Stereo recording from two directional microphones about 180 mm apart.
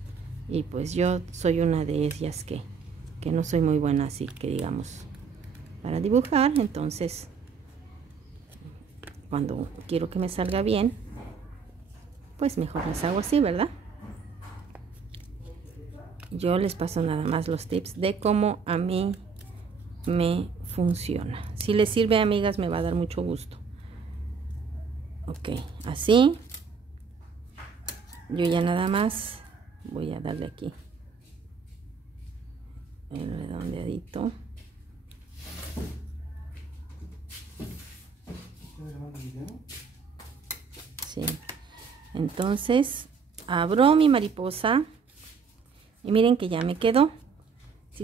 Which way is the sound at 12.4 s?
35° right (ahead or behind).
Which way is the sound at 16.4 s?
35° right (ahead or behind).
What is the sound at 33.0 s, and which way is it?
Speech, 30° right (ahead or behind).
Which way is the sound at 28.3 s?
25° right (ahead or behind).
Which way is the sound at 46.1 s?
30° right (ahead or behind).